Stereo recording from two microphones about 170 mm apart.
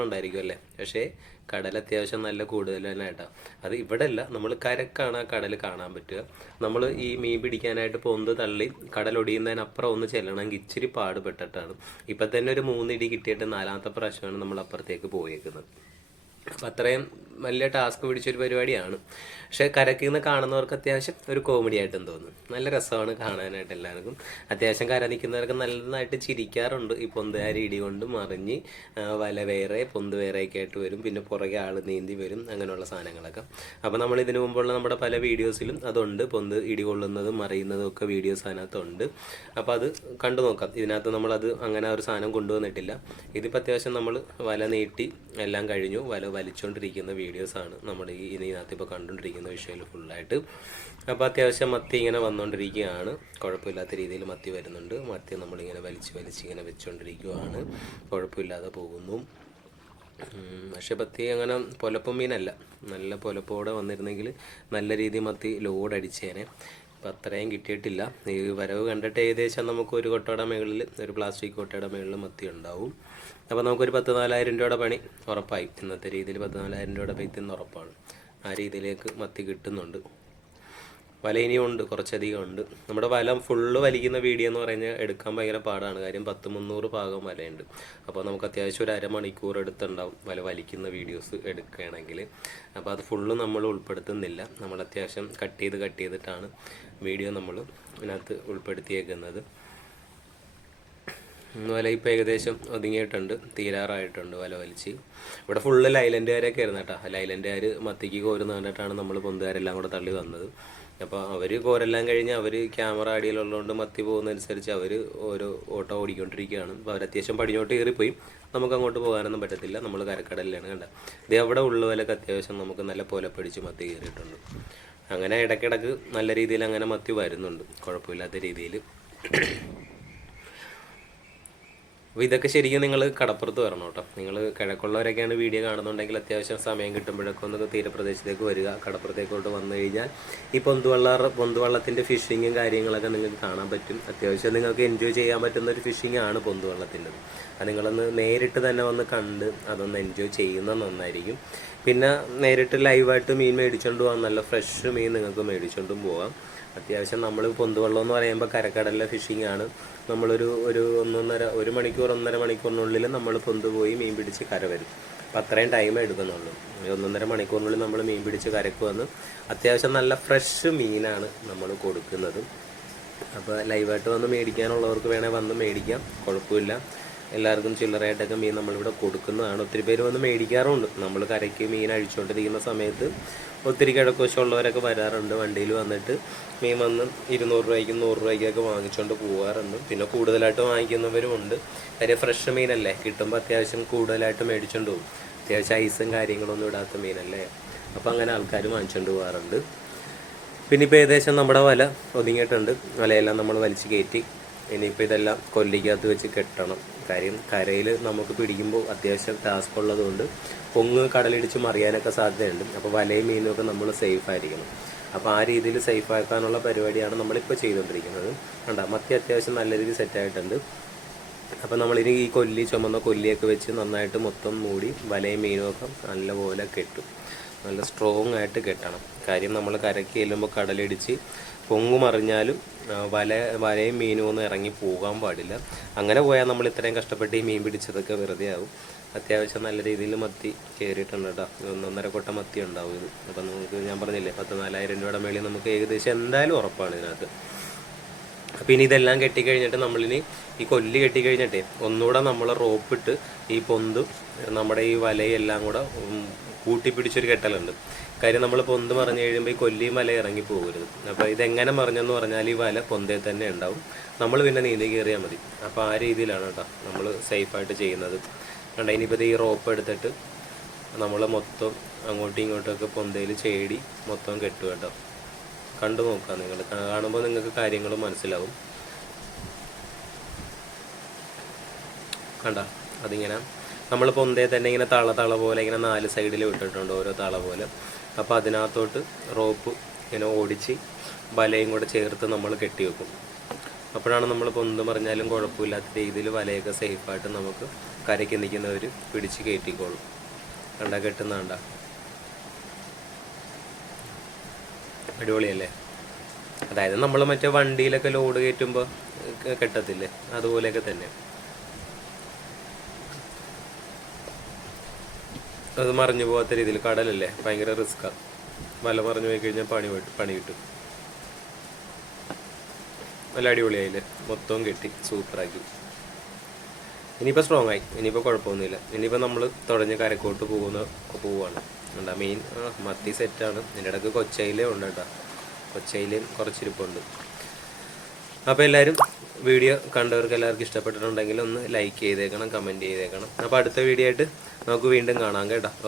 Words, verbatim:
ഉണ്ടായിരിക്കും അല്ലേ. പക്ഷേ കടൽ അത്യാവശ്യം നല്ല കൂടുതൽ തന്നെ കേട്ടോ. അത് ഇവിടെ അല്ല, നമ്മൾ കരക്കാണ് ആ കടൽ കാണാൻ പറ്റുക. നമ്മൾ ഈ മീൻ പിടിക്കാനായിട്ട് പോകുന്നത് തള്ളി കടലൊടിയുന്നതിനപ്പുറം ഒന്ന് ചെല്ലണമെങ്കിൽ ഇച്ചിരി പാടുപെട്ടിട്ടാണ്. ഇപ്പം തന്നെ ഒരു മൂന്നിടി കിട്ടിയിട്ട് നാലാമത്തെ പ്രാവശ്യമാണ് നമ്മൾ അപ്പുറത്തേക്ക് പോയേക്കുന്നത്. അപ്പം അത്രയും വലിയ ടാസ്ക് പിടിച്ചൊരു പരിപാടിയാണ്. പക്ഷേ കരക്കിൽ നിന്ന് കാണുന്നവർക്ക് അത്യാവശ്യം ഒരു കോമഡി ആയിട്ടും തോന്നും. നല്ല രസമാണ് കാണാനായിട്ട് എല്ലാവർക്കും. അത്യാവശ്യം കര നിൽക്കുന്നവർക്ക് നല്ലതായിട്ട് ചിരിക്കാറുണ്ട്. ഈ പൊന്തുകാരി ഇടി കൊണ്ട് മറിഞ്ഞ് വല വേറെ പൊന്ത് വേറെയൊക്കെ ആയിട്ട് വരും. പിന്നെ പുറകെ ആൾ നീന്തി വരും, അങ്ങനെയുള്ള സാധനങ്ങളൊക്കെ. അപ്പോൾ നമ്മൾ ഇതിനു മുമ്പുള്ള നമ്മുടെ പല വീഡിയോസിലും അതുണ്ട്. പൊന്ത് ഇടി കൊള്ളുന്നതും മറിയുന്നതും ഒക്കെ വീഡിയോസ് അതിനകത്തുണ്ട്. അപ്പോൾ അത് കണ്ടു നോക്കാം. ഇതിനകത്ത് നമ്മളത് അങ്ങനെ ഒരു സാധനം കൊണ്ടുവന്നിട്ടില്ല. ഇതിപ്പോൾ അത്യാവശ്യം നമ്മൾ വല നീട്ടി എല്ലാം കഴിഞ്ഞു. വല വലിച്ചുകൊണ്ടിരിക്കുന്ന വീഡിയോസാണ് നമ്മൾ ഈ ഇതിനകത്ത് ഇപ്പോൾ കണ്ടുകൊണ്ടിരിക്കുന്ന വിഷയം ഫുള്ളായിട്ട്. അപ്പോൾ അത്യാവശ്യം മത്തി ഇങ്ങനെ വന്നുകൊണ്ടിരിക്കുകയാണ്. കുഴപ്പമില്ലാത്ത രീതിയിൽ മത്തി വരുന്നുണ്ട്. മത്തി നമ്മളിങ്ങനെ വലിച്ച് വലിച്ച് ഇങ്ങനെ വെച്ചുകൊണ്ടിരിക്കുകയാണ്. കുഴപ്പമില്ലാതെ പോകുന്നു. പക്ഷേ മത്തി അങ്ങനെ പൊലപ്പം മീനല്ല. നല്ല പൊലപ്പോടെ വന്നിരുന്നെങ്കിൽ നല്ല രീതിയിൽ മത്തി ലോഡ് അടിച്ചേനെ. അപ്പം അത്രയും കിട്ടിയിട്ടില്ല. ഈ വരവ് കണ്ടിട്ട് ഏകദേശം നമുക്ക് ഒരു കൊട്ടയുടെ മുകളിൽ, ഒരു പ്ലാസ്റ്റിക് കൊട്ടയുടെ മുകളിൽ മത്തി ഉണ്ടാവും. അപ്പോൾ നമുക്കൊരു പത്ത് നാലായിരം രൂപയുടെ പണി ഉറപ്പായി. ഇന്നത്തെ രീതിയിൽ പത്ത് നാലായിരം രൂപയുടെ പൈത്തുന്ന ഉറപ്പാണ്. ആ രീതിയിലേക്ക് മത്തി കിട്ടുന്നുണ്ട്. വല ഇനിയും ഉണ്ട്, കുറച്ചധികം ഉണ്ട്. നമ്മുടെ വല ഫുള്ള് വലിക്കുന്ന വീഡിയോ എന്ന് പറഞ്ഞാൽ എടുക്കാൻ ഭയങ്കര പാടാണ്. കാര്യം പത്ത് മുന്നൂറ് ഭാഗം വലയുണ്ട്. അപ്പോൾ നമുക്ക് അത്യാവശ്യം ഒരു അരമണിക്കൂർ എടുത്തുണ്ടാവും വല വലിക്കുന്ന വീഡിയോസ് എടുക്കുകയാണെങ്കിൽ. അപ്പോൾ അത് ഫുള്ള് നമ്മൾ ഉൾപ്പെടുത്തുന്നില്ല. നമ്മൾ അത്യാവശ്യം കട്ട് ചെയ്ത് കട്ട് ചെയ്തിട്ടാണ് വീഡിയോ നമ്മൾ ഇതിനകത്ത് ഉൾപ്പെടുത്തിയേക്കുന്നത്. വല ഇപ്പോൾ ഏകദേശം ഒതുങ്ങിയിട്ടുണ്ട്, തീരാറായിട്ടുണ്ട് വല വലിച്ച്. ഇവിടെ ഫുള്ള് ലൈലൻഡുകാരൊക്കെ ആയിരുന്നു കേട്ടോ. ലൈലൻഡുകാർ മത്തിക്ക് കോരുന്ന കണ്ടിട്ടാണ് നമ്മൾ പൊന്തുകാരെല്ലാം കൂടെ തള്ളി വന്നത്. അപ്പോൾ അവർ കോരെല്ലാം കഴിഞ്ഞ് അവർ ക്യാമറ അടിയിലുള്ളതുകൊണ്ട് മത്തി പോകുന്നതനുസരിച്ച് അവർ ഓരോ ഓട്ടോ ഓടിക്കൊണ്ടിരിക്കുകയാണ്. അപ്പോൾ അവർ അത്യാവശ്യം പടിഞ്ഞോട്ട് കയറിപ്പോയി. നമുക്ക് അങ്ങോട്ട് പോകാനൊന്നും പറ്റത്തില്ല. നമ്മൾ കരക്കടലിലാണ് കണ്ട. ഇത് അവിടെ ഉള്ള വലക്ക് അത്യാവശ്യം നമുക്ക് നല്ല പൊലപ്പടിച്ച് മത്തി കയറിയിട്ടുണ്ട്. അങ്ങനെ ഇടയ്ക്കിടയ്ക്ക് നല്ല രീതിയിൽ അങ്ങനെ മത്തി വരുന്നുണ്ട്, കുഴപ്പമില്ലാത്ത രീതിയിൽ. അപ്പോൾ ഇതൊക്കെ ശരിക്കും നിങ്ങൾ കടപ്പുറത്ത് വരണം കേട്ടോ. നിങ്ങൾ കിഴക്കുള്ളവരൊക്കെയാണ് വീഡിയോ കാണുന്നുണ്ടെങ്കിൽ അത്യാവശ്യം സമയം കിട്ടുമ്പോഴൊക്കെ ഒന്ന് തീരപ്രദേശത്തേക്ക് വരിക. കടപ്പുറത്തേക്കോട്ട് വന്നു കഴിഞ്ഞാൽ ഈ പൊന്തുവള്ള പൊന്തുവള്ളത്തിൻ്റെ ഫിഷിങ്ങും കാര്യങ്ങളൊക്കെ നിങ്ങൾക്ക് കാണാൻ പറ്റും. അത്യാവശ്യം നിങ്ങൾക്ക് എൻജോയ് ചെയ്യാൻ പറ്റുന്ന ഒരു ഫിഷിംഗ് ആണ് പൊന്തുവള്ളത്തിൻ്റെ. അത് നിങ്ങളൊന്ന് നേരിട്ട് തന്നെ വന്ന് കണ്ട് അതൊന്ന് എൻജോയ് ചെയ്യുന്നത് നന്നായിരിക്കും. പിന്നെ നേരിട്ട് ലൈവായിട്ട് മീൻ മേടിച്ചുകൊണ്ട് പോകാം. നല്ല ഫ്രഷ് മീൻ നിങ്ങൾക്ക് മേടിച്ചുകൊണ്ടും പോകാം. അത്യാവശ്യം നമ്മൾ പൊന്തുവള്ളം എന്ന് പറയുമ്പോൾ കരക്കടലിലെ ഫിഷിംഗ് ആണ്. നമ്മളൊരു ഒരു ഒന്നൊന്നര ഒരു മണിക്കൂർ ഒന്നര മണിക്കൂറിനുള്ളിൽ നമ്മൾ പൊന്ത് പോയി മീൻ പിടിച്ച് കര വരും. അപ്പം അത്രയും ടൈം എടുക്കുന്നുള്ളൂ. ഒന്നൊന്നര മണിക്കൂറിനുള്ളിൽ നമ്മൾ മീൻ പിടിച്ച് കരക്ക് വന്ന് അത്യാവശ്യം നല്ല ഫ്രഷ് മീനാണ് നമ്മൾ കൊടുക്കുന്നത്. അപ്പോൾ ലൈവായിട്ട് വന്ന് മേടിക്കാനുള്ളവർക്ക് വേണേൽ വന്ന് മേടിക്കാം, കുഴപ്പമില്ല. എല്ലാവർക്കും ചില്ലറയായിട്ടൊക്കെ മീൻ നമ്മളിവിടെ കൊടുക്കുന്നതാണ്. ഒത്തിരി പേര് വന്ന് മേടിക്കാറുണ്ട്. നമ്മൾ കരയ്ക്ക് മീൻ അഴിച്ചുകൊണ്ടിരിക്കുന്ന സമയത്ത് ഒത്തിരി കിഴക്കുവശമുള്ളവരൊക്കെ വരാറുണ്ട്. വണ്ടിയിൽ വന്നിട്ട് മീൻ വന്ന് ഇരുന്നൂറ് രൂപയ്ക്കും നൂറ് രൂപയ്ക്കൊക്കെ വാങ്ങിച്ചുകൊണ്ട് പോകാറുണ്ട്. പിന്നെ കൂടുതലായിട്ട് വാങ്ങിക്കുന്നവരും ഉണ്ട്. കാര്യം ഫ്രഷ് മീനല്ലേ, കിട്ടുമ്പോൾ അത്യാവശ്യം കൂടുതലായിട്ട് മേടിച്ചുകൊണ്ട് പോകും. അത്യാവശ്യം ഐസും കാര്യങ്ങളൊന്നും ഇടാത്ത മീനല്ലേ, അപ്പോൾ അങ്ങനെ ആൾക്കാർ വാങ്ങിച്ചുകൊണ്ട് പോകാറുണ്ട്. പിന്നെ ഇപ്പോൾ ഏകദേശം നമ്മുടെ വല ഒതുങ്ങിയിട്ടുണ്ട്. വലയെല്ലാം നമ്മൾ വലിച്ച് കയറ്റി. ഇനിയിപ്പോൾ ഇതെല്ലാം കൊല്ലിക്കകത്ത് വെച്ച് കെട്ടണം. കാര്യം കരയിൽ നമുക്ക് പിടിക്കുമ്പോൾ അത്യാവശ്യം ടാസ്ക് ഉള്ളതുകൊണ്ട് പൊങ്ങ് കടലിടിച്ച് മറിയാനൊക്കെ സാധ്യതയുണ്ട്. അപ്പോൾ വലയും മീനുമൊക്കെ നമ്മൾ സേഫ് ആയിരിക്കണം. അപ്പോൾ ആ രീതിയിൽ സേഫ് ആക്കാനുള്ള പരിപാടിയാണ് നമ്മളിപ്പോൾ ചെയ്തുകൊണ്ടിരിക്കുന്നത്. കണ്ടോ, മത്തി അത്യാവശ്യം നല്ല രീതിയിൽ സെറ്റായിട്ടുണ്ട്. അപ്പോൾ നമ്മളിനി ഈ കൊല്ലി, ചുമന്ന കൊല്ലിയൊക്കെ വെച്ച് നന്നായിട്ട് മൊത്തം മൂടി വലയും മീനുമൊക്കെ നല്ലപോലെ കെട്ടും. നല്ല സ്ട്രോങ് ആയിട്ട് കെട്ടണം. കാര്യം നമ്മൾ കരയ്ക്ക് ചെല്ലുമ്പോൾ കടലിടിച്ച് പൊങ്ങുമറിഞ്ഞാലും വല വലയും മീനും ഒന്നും ഇറങ്ങി പോകാൻ പാടില്ല. അങ്ങനെ പോയാൽ നമ്മൾ ഇത്രയും കഷ്ടപ്പെട്ട് ഈ മീൻ പിടിച്ചതൊക്കെ വെറുതെ ആവും. അത്യാവശ്യം നല്ല രീതിയിൽ മത്തി കയറിയിട്ടുണ്ട് കേട്ടോ. ഒന്നൊന്നര കൊട്ട മത്തി ഉണ്ടാവും ഇത്. അപ്പം നമുക്ക് ഞാൻ പറഞ്ഞില്ലേ, പത്ത് നാലായിരം രൂപയുടെ മേളിൽ നമുക്ക് ഏകദേശം എന്തായാലും ഉറപ്പാണ് ഇതിനകത്ത്. അപ്പോൾ ഇനി ഇതെല്ലാം കെട്ടിക്കഴിഞ്ഞിട്ട് നമ്മളിനി ഈ കൊല്ലി കെട്ടിക്കഴിഞ്ഞിട്ടേ ഒന്നുകൂടെ നമ്മൾ റോപ്പിട്ട് ഈ പൊന്തും നമ്മുടെ ഈ വലയെല്ലാം കൂടെ കൂട്ടിപ്പിടിച്ചൊരു കെട്ടലുണ്ട്. കാര്യം നമ്മൾ പൊന്ത് മറിഞ്ഞ് കഴിയുമ്പോൾ ഈ കൊല്ലിയും വല ഇറങ്ങി പോകരുത്. അപ്പോൾ ഇതെങ്ങനെ മറിഞ്ഞെന്ന് പറഞ്ഞാൽ ഈ വല പൊന്തേ തന്നെ ഉണ്ടാവും. നമ്മൾ പിന്നെ നീന്തി കയറിയാൽ മതി. അപ്പോൾ ആ രീതിയിലാണ് കേട്ടോ നമ്മൾ സേഫായിട്ട് ചെയ്യുന്നത്. കണ്ട, ഇനിയിപ്പോൾ ഈ റോപ്പ് എടുത്തിട്ട് നമ്മൾ മൊത്തം അങ്ങോട്ടും ഇങ്ങോട്ടുമൊക്കെ പൊന്തയിൽ ചേടി മൊത്തം കെട്ടുക കേട്ടോ. കണ്ടു നോക്കാം, നിങ്ങൾ കാണുമ്പോൾ നിങ്ങൾക്ക് കാര്യങ്ങൾ മനസ്സിലാവും. കണ്ട, അതിങ്ങനെ നമ്മൾ പൊന്തേ തന്നെ ഇങ്ങനെ തള തള പോലെ ഇങ്ങനെ നാല് സൈഡിൽ വിട്ടിട്ടുണ്ട്, ഓരോ തള പോലെ. അപ്പോൾ അതിനകത്തോട്ട് റോപ്പ് ഇങ്ങനെ ഓടിച്ച് വലയും കൂടെ ചേർത്ത് നമ്മൾ കെട്ടി വെക്കും. അപ്പോഴാണ് നമ്മൾ പൊന്ത് മറിഞ്ഞാലും കുഴപ്പമില്ലാത്ത രീതിയിൽ വലയൊക്കെ സേഫായിട്ട് നമുക്ക് കരയ്ക്ക് നിൽക്കുന്നവർ പിടിച്ച് കയറ്റിക്കോളും. കണ്ട, കെട്ടുന്നാണ്ട അടിപൊളിയല്ലേ. അതായത് നമ്മൾ മറ്റേ വണ്ടിയിലൊക്കെ ലോഡ് കയറ്റുമ്പോൾ കെട്ടത്തില്ലേ, അതുപോലെയൊക്കെ തന്നെ. അത് മറിഞ്ഞു പോകാത്ത രീതിയിൽ, കടലല്ലേ ഭയങ്കര റിസ്ക്കാണ്. വല മറിഞ്ഞു പോയി കഴിഞ്ഞാൽ പണി പണി കിട്ടും. നല്ല അടിപൊളിയായില്ലേ, മൊത്തവും കെട്ടി സൂപ്പറാക്കി. ഇനിയിപ്പോൾ സ്ട്രോങ് ആയി, ഇനിയിപ്പോൾ കുഴപ്പമൊന്നുമില്ല. ഇനിയിപ്പോൾ നമ്മൾ തുടഞ്ഞ് കരക്കോട്ട് പോകുന്ന പോവുകയാണ്. എന്താ മെയിൻ മത്തി സെറ്റാണ്. ഇതിൻ്റെ ഇടയ്ക്ക് കൊച്ചയിലേ ഉണ്ട് കേട്ടോ, കൊച്ചയിലേയും കുറച്ചിരിപ്പുണ്ട്. അപ്പോൾ എല്ലാവരും വീഡിയോ കണ്ടവർക്ക് എല്ലാവർക്കും ഇഷ്ടപ്പെട്ടിട്ടുണ്ടെങ്കിൽ ഒന്ന് ലൈക്ക് ചെയ്തേക്കണം, കമൻറ്റ് ചെയ്തേക്കണം. അപ്പോൾ അടുത്ത വീഡിയോ ആയിട്ട് നമുക്ക് വീണ്ടും കാണാം കേട്ടോ.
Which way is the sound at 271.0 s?
5° left (ahead or behind).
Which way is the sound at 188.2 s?
5° right (ahead or behind).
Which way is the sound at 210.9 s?
20° left (ahead or behind).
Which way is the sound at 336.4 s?
Centre (ahead or behind).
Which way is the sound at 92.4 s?
5° left (ahead or behind).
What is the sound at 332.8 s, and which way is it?
Speech, 5° left (ahead or behind).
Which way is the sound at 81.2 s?
Centre (ahead or behind).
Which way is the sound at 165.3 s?
20° left (ahead or behind).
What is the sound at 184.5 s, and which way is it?
Speech, 5° left (ahead or behind).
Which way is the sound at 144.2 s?
20° left (ahead or behind).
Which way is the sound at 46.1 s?
5° left (ahead or behind).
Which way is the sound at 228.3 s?
Centre (ahead or behind).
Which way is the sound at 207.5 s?
15° left (ahead or behind).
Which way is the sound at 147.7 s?
20° left (ahead or behind).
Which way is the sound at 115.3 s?
5° left (ahead or behind).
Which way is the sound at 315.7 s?
5° left (ahead or behind).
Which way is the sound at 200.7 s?
10° left (ahead or behind).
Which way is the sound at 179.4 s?
10° left (ahead or behind).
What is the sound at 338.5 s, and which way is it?
Speech, 5° left (ahead or behind).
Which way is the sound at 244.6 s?
5° left (ahead or behind).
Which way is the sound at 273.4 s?
Centre (ahead or behind).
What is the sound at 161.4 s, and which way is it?
Speech, 25° left (ahead or behind).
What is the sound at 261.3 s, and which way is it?
A man's voice, centre (ahead or behind).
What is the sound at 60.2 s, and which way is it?
Speech, 5° left (ahead or behind).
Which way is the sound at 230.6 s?
Centre (ahead or behind).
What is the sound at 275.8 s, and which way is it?
A man's voice, 5° left (ahead or behind).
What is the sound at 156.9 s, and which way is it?
Speech, 15° left (ahead or behind).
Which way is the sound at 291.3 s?
Centre (ahead or behind).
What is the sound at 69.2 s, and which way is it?
Speech, centre (ahead or behind).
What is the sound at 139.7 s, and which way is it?
Speech, 20° left (ahead or behind).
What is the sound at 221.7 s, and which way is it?
Speech, 15° left (ahead or behind).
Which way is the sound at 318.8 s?
5° left (ahead or behind).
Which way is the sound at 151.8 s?
10° left (ahead or behind).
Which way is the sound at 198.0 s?
20° left (ahead or behind).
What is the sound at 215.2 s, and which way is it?
Speech, 15° left (ahead or behind).